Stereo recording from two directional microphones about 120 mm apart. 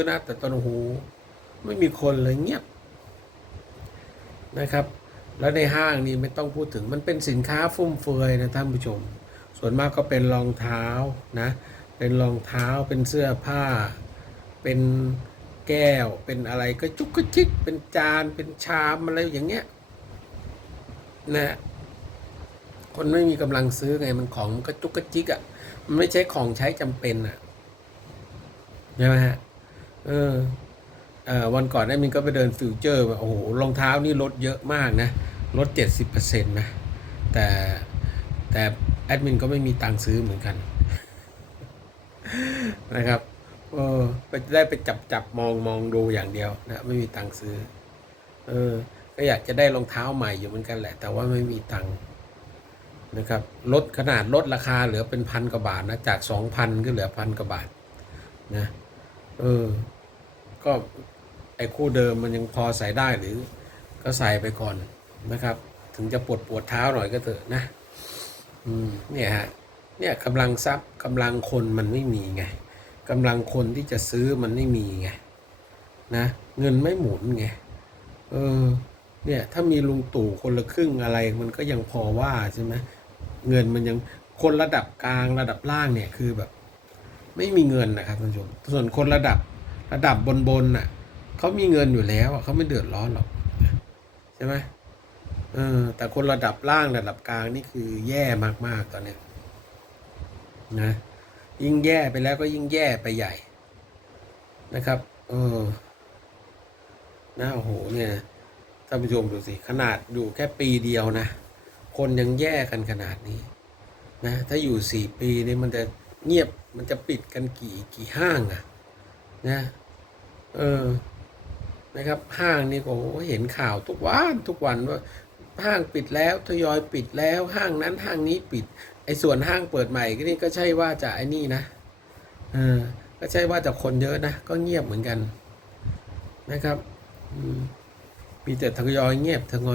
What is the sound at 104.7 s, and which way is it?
Speech, 20° right (ahead or behind).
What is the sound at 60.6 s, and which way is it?
A man's voice, 15° right (ahead or behind).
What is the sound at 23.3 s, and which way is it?
Speech, 20° right (ahead or behind).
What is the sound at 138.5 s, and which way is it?
Speech, 20° right (ahead or behind).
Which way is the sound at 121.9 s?
20° right (ahead or behind).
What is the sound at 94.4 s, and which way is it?
Speech, 20° right (ahead or behind).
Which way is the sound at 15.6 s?
20° right (ahead or behind).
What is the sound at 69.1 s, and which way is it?
Speech, 20° right (ahead or behind).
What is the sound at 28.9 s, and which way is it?
Speech, 15° right (ahead or behind).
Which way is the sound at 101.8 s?
20° right (ahead or behind).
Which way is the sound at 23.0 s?
20° right (ahead or behind).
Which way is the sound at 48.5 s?
15° right (ahead or behind).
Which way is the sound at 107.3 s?
15° right (ahead or behind).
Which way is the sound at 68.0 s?
25° right (ahead or behind).